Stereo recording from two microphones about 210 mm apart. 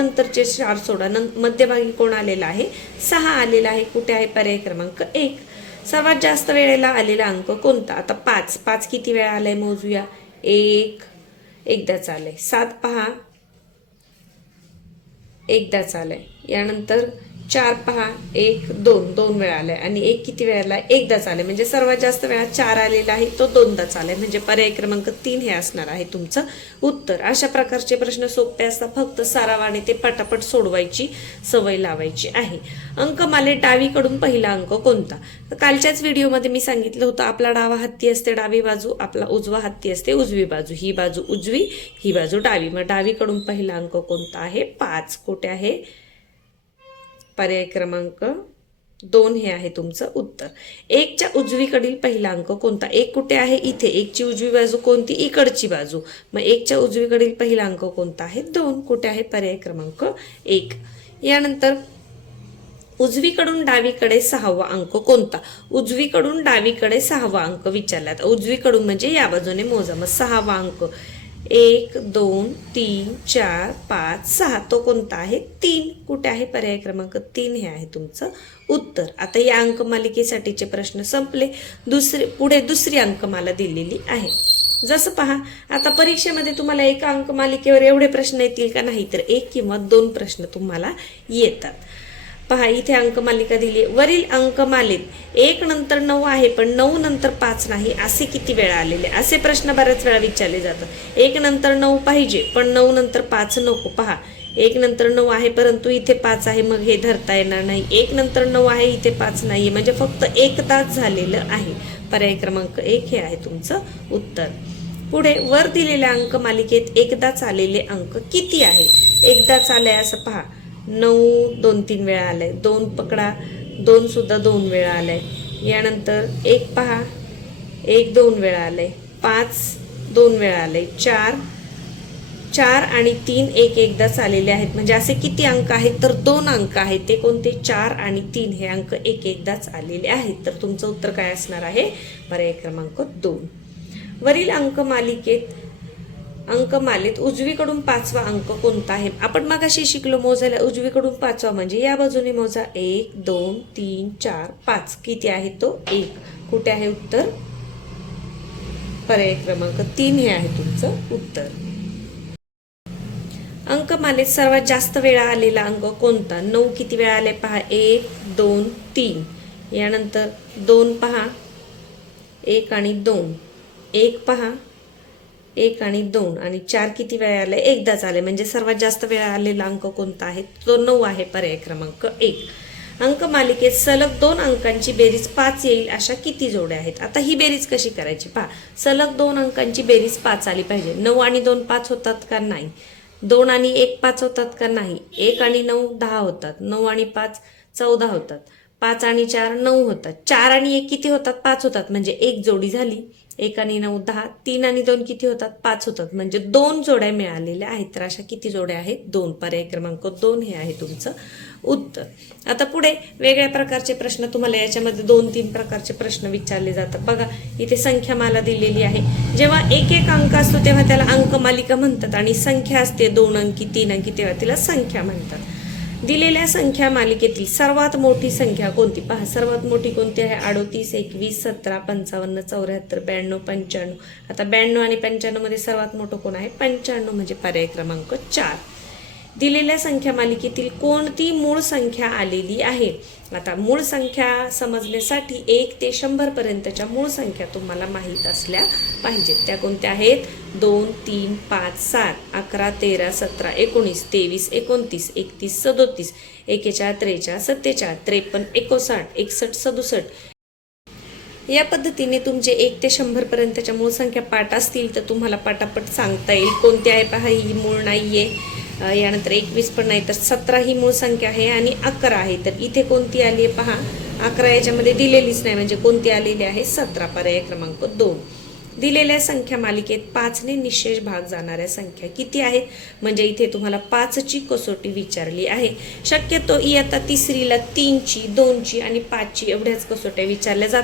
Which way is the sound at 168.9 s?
60° left (ahead or behind).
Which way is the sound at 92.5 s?
60° left (ahead or behind).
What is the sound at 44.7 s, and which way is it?
Speech, 60° left (ahead or behind).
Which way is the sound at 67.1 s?
55° left (ahead or behind).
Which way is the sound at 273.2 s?
55° left (ahead or behind).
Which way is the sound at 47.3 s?
60° left (ahead or behind).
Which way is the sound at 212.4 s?
50° left (ahead or behind).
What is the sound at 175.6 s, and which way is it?
A woman's voice, 60° left (ahead or behind).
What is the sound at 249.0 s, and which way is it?
A woman's voice, 55° left (ahead or behind).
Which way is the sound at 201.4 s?
60° left (ahead or behind).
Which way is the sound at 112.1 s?
50° left (ahead or behind).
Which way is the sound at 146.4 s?
60° left (ahead or behind).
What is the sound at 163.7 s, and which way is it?
A woman's voice, 50° left (ahead or behind).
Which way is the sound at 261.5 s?
40° left (ahead or behind).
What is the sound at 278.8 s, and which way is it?
A woman's voice, 55° left (ahead or behind).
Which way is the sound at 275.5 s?
55° left (ahead or behind).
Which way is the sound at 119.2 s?
60° left (ahead or behind).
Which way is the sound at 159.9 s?
55° left (ahead or behind).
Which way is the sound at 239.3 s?
60° left (ahead or behind).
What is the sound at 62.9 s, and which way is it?
A woman's voice, 55° left (ahead or behind).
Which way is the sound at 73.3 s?
60° left (ahead or behind).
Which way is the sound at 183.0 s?
60° left (ahead or behind).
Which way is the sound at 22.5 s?
60° left (ahead or behind).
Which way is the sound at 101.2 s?
60° left (ahead or behind).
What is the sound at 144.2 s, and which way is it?
A woman's voice, 60° left (ahead or behind).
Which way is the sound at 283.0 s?
50° left (ahead or behind).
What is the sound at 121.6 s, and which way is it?
A woman's voice, 60° left (ahead or behind).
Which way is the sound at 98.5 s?
60° left (ahead or behind).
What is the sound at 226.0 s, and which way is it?
A woman's voice, 60° left (ahead or behind).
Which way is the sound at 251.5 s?
55° left (ahead or behind).